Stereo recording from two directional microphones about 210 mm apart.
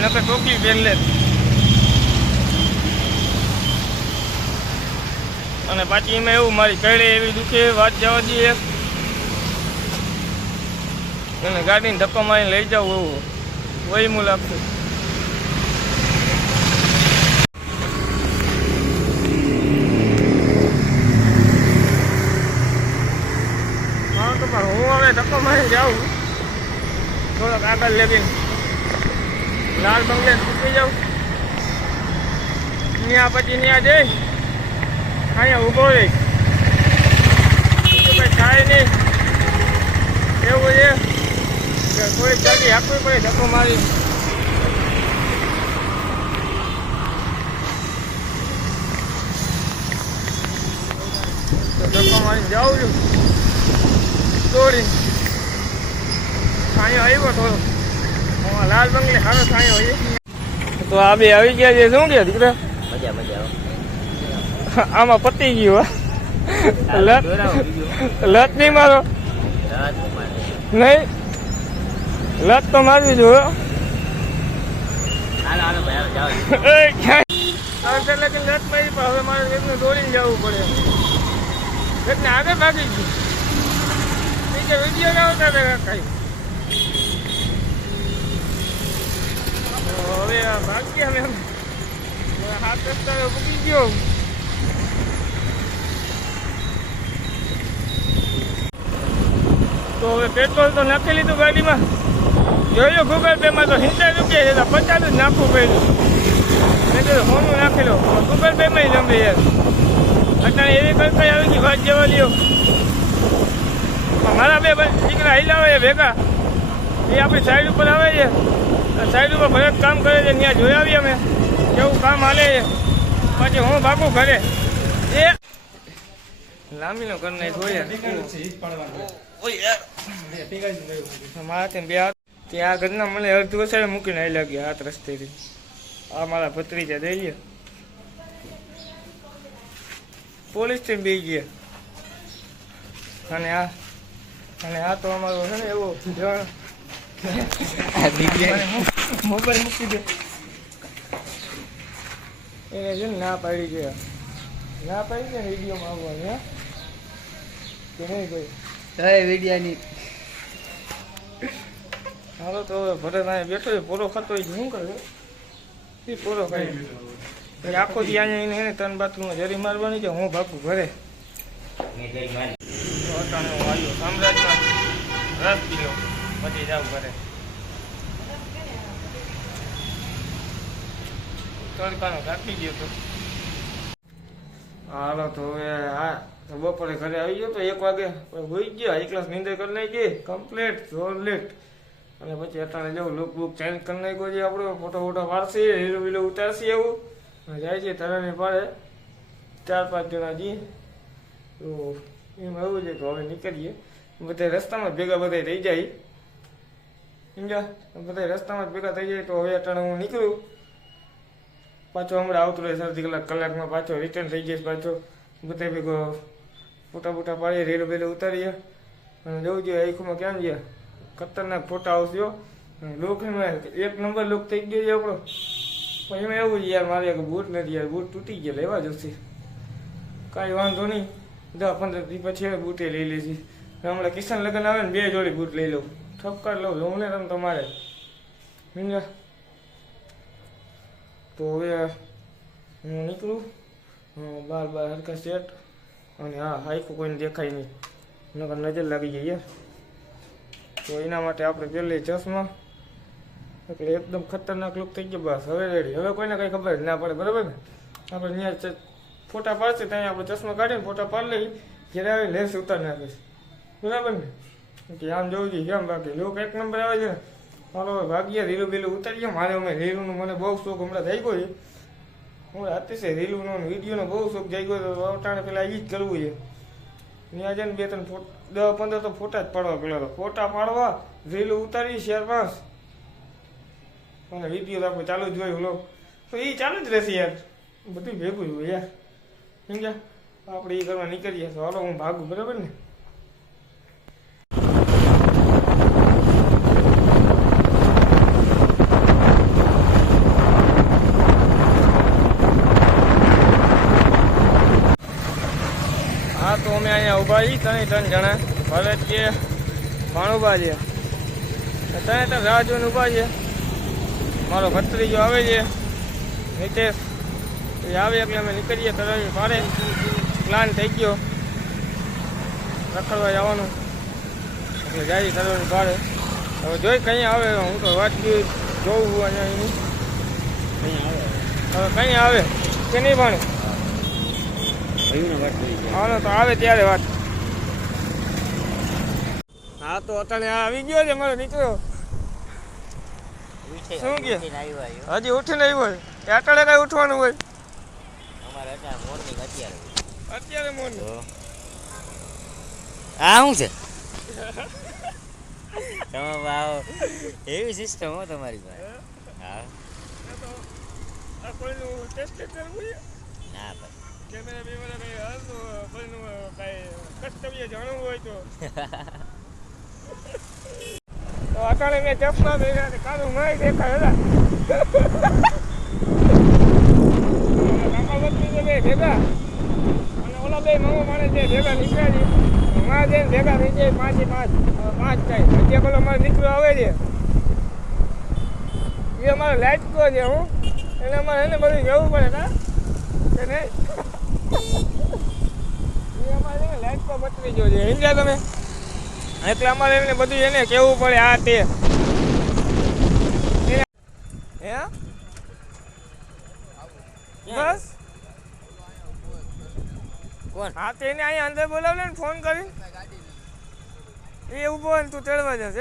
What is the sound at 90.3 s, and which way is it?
Speech, 15° left (ahead or behind).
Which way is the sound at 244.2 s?
5° left (ahead or behind).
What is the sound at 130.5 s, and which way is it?
Speech, 40° right (ahead or behind).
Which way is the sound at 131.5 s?
5° right (ahead or behind).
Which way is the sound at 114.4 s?
Centre (ahead or behind).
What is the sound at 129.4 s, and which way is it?
Speech, centre (ahead or behind).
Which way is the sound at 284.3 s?
Centre (ahead or behind).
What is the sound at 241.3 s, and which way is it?
A man's voice, centre (ahead or behind).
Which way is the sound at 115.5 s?
10° right (ahead or behind).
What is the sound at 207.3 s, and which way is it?
A man's voice, centre (ahead or behind).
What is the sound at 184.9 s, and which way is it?
A man's voice, 5° right (ahead or behind).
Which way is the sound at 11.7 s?
Centre (ahead or behind).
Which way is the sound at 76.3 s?
Centre (ahead or behind).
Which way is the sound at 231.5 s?
Centre (ahead or behind).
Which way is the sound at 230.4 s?
Centre (ahead or behind).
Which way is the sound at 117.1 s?
5° right (ahead or behind).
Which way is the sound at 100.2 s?
Centre (ahead or behind).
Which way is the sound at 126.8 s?
Centre (ahead or behind).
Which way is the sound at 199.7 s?
Centre (ahead or behind).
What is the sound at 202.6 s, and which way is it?
A man's voice, centre (ahead or behind).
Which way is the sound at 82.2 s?
5° left (ahead or behind).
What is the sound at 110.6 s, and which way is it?
Speech, centre (ahead or behind).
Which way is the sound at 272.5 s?
Centre (ahead or behind).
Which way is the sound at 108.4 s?
Centre (ahead or behind).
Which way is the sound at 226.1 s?
Centre (ahead or behind).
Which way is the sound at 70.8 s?
Centre (ahead or behind).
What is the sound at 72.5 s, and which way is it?
Speech, 5° left (ahead or behind).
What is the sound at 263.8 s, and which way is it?
A man's voice, centre (ahead or behind).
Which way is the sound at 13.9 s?
5° right (ahead or behind).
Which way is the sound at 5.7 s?
Centre (ahead or behind).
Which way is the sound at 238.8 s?
Centre (ahead or behind).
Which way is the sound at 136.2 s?
10° right (ahead or behind).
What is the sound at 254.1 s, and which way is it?
A man's voice, 5° left (ahead or behind).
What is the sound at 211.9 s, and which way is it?
A man's voice, centre (ahead or behind).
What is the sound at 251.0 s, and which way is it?
A man's voice, centre (ahead or behind).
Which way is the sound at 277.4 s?
Centre (ahead or behind).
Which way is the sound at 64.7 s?
Centre (ahead or behind).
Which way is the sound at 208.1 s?
Centre (ahead or behind).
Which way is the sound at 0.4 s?
5° right (ahead or behind).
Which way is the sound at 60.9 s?
Centre (ahead or behind).